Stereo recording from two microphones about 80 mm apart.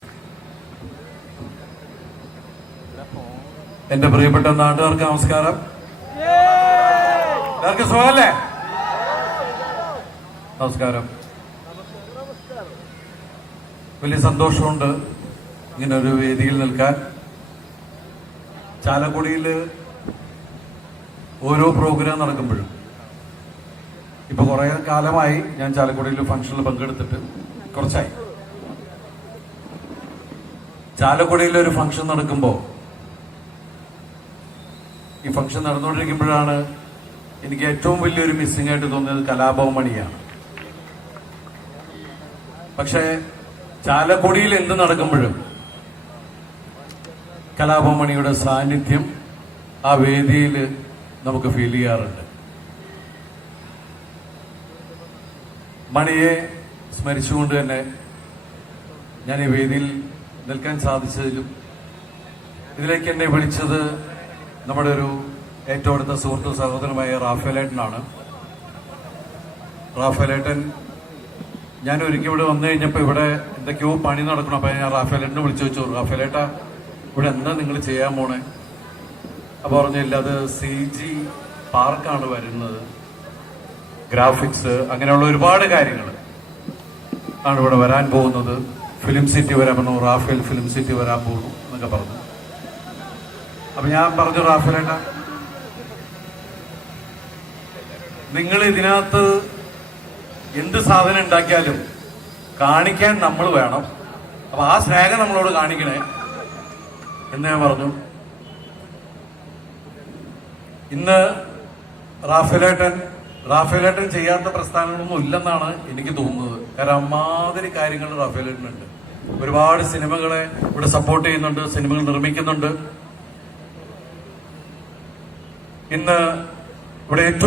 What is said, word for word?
എന്റെ പ്രിയപ്പെട്ട നാട്ടുകാർക്ക് നമസ്കാരം. എല്ലാവർക്കും സുഖമല്ലേ? നമസ്കാരം. വലിയ സന്തോഷമുണ്ട് ഇങ്ങനെ ഒരു വേദിയിൽ നിൽക്കാൻ. ചാലക്കുടിയിൽ ഓരോ പ്രോഗ്രാം നടക്കുമ്പോഴും ഇപ്പൊ കുറെ കാലമായി ഞാൻ ചാലക്കുടിയിൽ ഫംഗ്ഷനിൽ പങ്കെടുത്തിട്ട് കുറച്ചായി. ചാലക്കുടിയിൽ ഒരു ഫംഗ്ഷൻ നടക്കുമ്പോൾ ഈ ഫംഗ്ഷൻ നടന്നുകൊണ്ടിരിക്കുമ്പോഴാണ് എനിക്ക് ഏറ്റവും വലിയൊരു മിസ്സിംഗ് ആയിട്ട് തോന്നിയത് കലാഭവൻ മണിയാണ്. പക്ഷെ ചാലക്കുടിയിൽ എന്ത് നടക്കുമ്പോഴും കലാഭവൻ മണിയുടെ സാന്നിധ്യം ആ വേദിയിൽ നമുക്ക് ഫീൽ ചെയ്യാറുണ്ട്. മണിയെ സ്മരിച്ചുകൊണ്ട് തന്നെ ഞാൻ ഈ വേദിയിൽ നിൽക്കാൻ സാധിച്ചതിലും ഇതിലേക്ക് എന്നെ വിളിച്ചത് നമ്മുടെ ഒരു ഏറ്റവും അടുത്ത സുഹൃത്തു സഹോദരമായ റാഫേലേട്ടനാണ്. റാഫേലേട്ടൻ ഞാൻ ഒരിക്കൽ ഇവിടെ വന്നു കഴിഞ്ഞപ്പോൾ ഇവിടെ എന്തൊക്കെയോ പണി നടക്കണം. അപ്പം ഞാൻ റാഫേലേട്ടനെ വിളിച്ചു വെച്ചു, റാഫേലേട്ട ഇവിടെ എന്താ നിങ്ങൾ ചെയ്യാൻ പോണേ? അപ്പോൾ പറഞ്ഞില്ല, അത് സി ജി പാർക്കാണ് വരുന്നത്, ഗ്രാഫിക്സ്, അങ്ങനെയുള്ള ഒരുപാട് കാര്യങ്ങൾ ആണ് ഇവിടെ വരാൻ പോകുന്നത്. ഫിലിം സിറ്റി വരാൻ പറഞ്ഞു, റാഫേൽ ഫിലിം സിറ്റി വരാൻ പോകുന്നു എന്നൊക്കെ പറഞ്ഞു. അപ്പൊ ഞാൻ പറഞ്ഞു, റാഫേലേട്ട നിങ്ങൾ ഇതിനകത്ത് എന്ത് സാധനം ഉണ്ടാക്കിയാലും കാണിക്കാൻ നമ്മൾ വേണം, അപ്പൊ ആ സ്നേഹം നമ്മളോട് കാണിക്കണേ എന്ന് ഞാൻ പറഞ്ഞു. ഇന്ന് റാഫേലേട്ടൻ റാഫേലേട്ടൻ ചെയ്യാത്ത പ്രസ്ഥാനങ്ങളൊന്നും ഇല്ലെന്നാണ് എനിക്ക് തോന്നുന്നത്. കാരണം അമ്മാതിരി കാര്യങ്ങൾ റാഫേലേട്ടനുണ്ട്. ഒരുപാട് സിനിമകളെ ഇവിടെ സപ്പോർട്ട് ചെയ്യുന്നുണ്ട്, സിനിമകൾ നിർമ്മിക്കുന്നുണ്ട്. ഇന്ന് ഇവിടെ ഏറ്റവും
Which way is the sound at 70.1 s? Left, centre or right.
Centre.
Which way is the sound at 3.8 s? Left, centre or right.
Right.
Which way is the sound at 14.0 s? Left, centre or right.
Right.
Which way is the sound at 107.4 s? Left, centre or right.
Right.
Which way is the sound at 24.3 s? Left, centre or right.
Right.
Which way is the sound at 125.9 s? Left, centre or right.
Right.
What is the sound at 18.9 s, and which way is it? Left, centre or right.
A man's voice, right.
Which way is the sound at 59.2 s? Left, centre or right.
Right.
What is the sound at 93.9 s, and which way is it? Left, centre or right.
A man's voice, right.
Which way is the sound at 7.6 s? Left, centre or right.
Right.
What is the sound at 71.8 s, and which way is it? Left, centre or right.
A man's voice, centre.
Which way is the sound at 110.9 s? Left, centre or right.
Right.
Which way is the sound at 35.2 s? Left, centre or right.
Right.